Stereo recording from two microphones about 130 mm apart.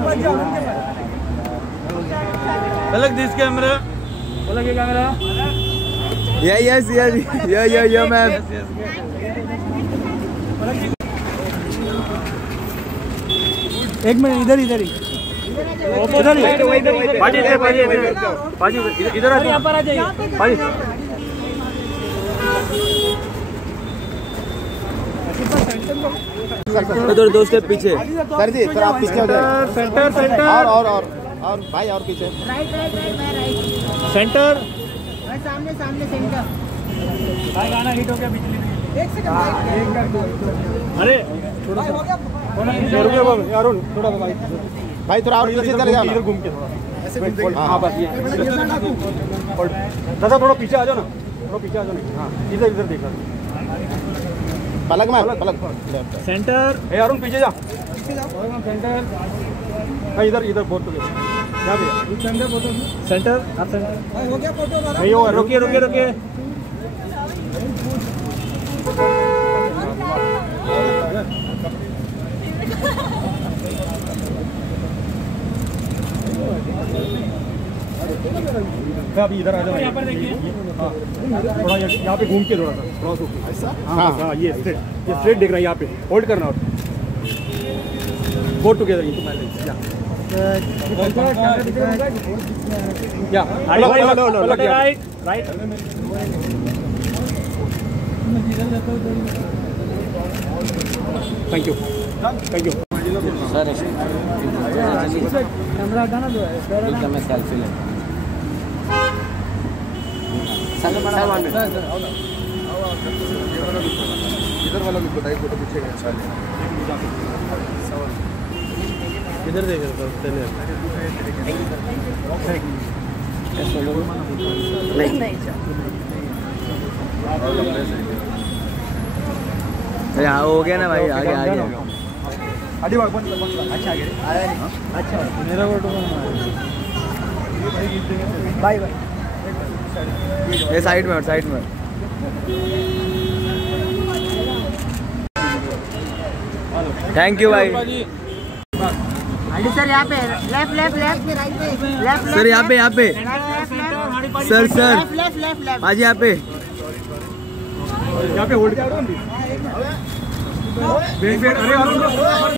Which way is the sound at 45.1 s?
55° right (ahead or behind).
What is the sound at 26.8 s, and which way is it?
Speech, 20° right (ahead or behind).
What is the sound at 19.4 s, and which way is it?
Speech, 25° right (ahead or behind).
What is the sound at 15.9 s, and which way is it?
Speech, 30° right (ahead or behind).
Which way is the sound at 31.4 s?
55° right (ahead or behind).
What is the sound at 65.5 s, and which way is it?
A man's voice, 65° right (ahead or behind).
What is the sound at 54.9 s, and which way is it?
A man's voice, 55° right (ahead or behind).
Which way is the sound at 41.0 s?
55° right (ahead or behind).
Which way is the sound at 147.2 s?
10° right (ahead or behind).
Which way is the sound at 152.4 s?
30° right (ahead or behind).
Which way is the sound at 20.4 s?
10° right (ahead or behind).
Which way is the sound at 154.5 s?
30° right (ahead or behind).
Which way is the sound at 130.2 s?
5° right (ahead or behind).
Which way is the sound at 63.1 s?
55° right (ahead or behind).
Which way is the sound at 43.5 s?
35° right (ahead or behind).